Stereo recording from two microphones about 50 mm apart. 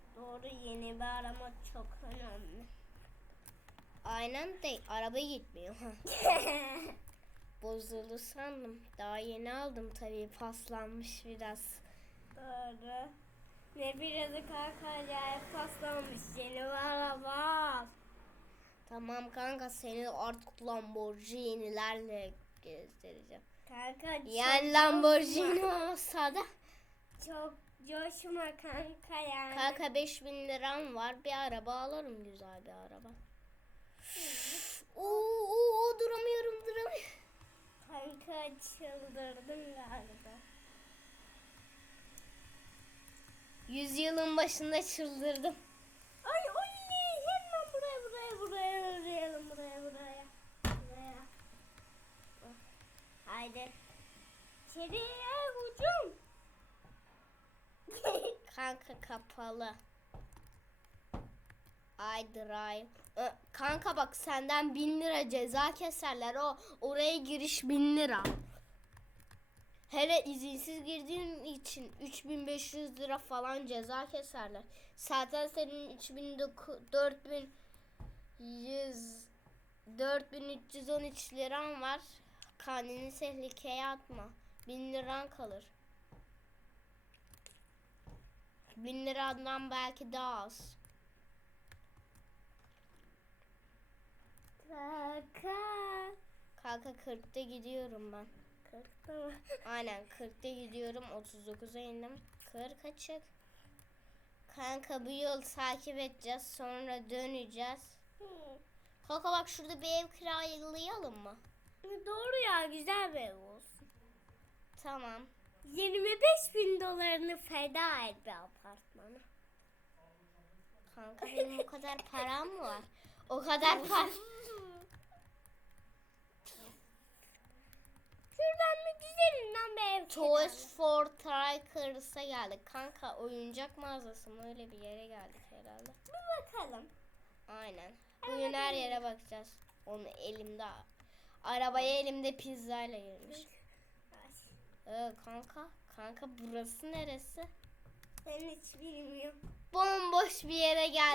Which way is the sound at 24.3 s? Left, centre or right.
Centre.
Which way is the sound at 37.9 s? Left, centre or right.
Left.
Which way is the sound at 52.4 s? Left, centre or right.
Left.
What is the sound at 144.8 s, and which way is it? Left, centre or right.
A woman's voice, centre.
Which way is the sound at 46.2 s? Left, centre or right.
Left.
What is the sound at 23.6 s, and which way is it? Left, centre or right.
A woman's voice, left.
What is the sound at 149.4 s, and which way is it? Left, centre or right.
A woman's voice, centre.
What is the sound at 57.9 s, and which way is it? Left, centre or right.
Hiccup, left.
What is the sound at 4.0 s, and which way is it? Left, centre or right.
A woman's voice, centre.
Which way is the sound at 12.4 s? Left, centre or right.
Left.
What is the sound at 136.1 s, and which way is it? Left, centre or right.
Speech, left.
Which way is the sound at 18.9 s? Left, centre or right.
Centre.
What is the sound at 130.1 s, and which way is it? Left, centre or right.
A woman's voice, centre.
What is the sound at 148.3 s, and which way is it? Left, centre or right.
Child singing, left.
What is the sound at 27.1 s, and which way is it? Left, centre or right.
A woman's voice, left.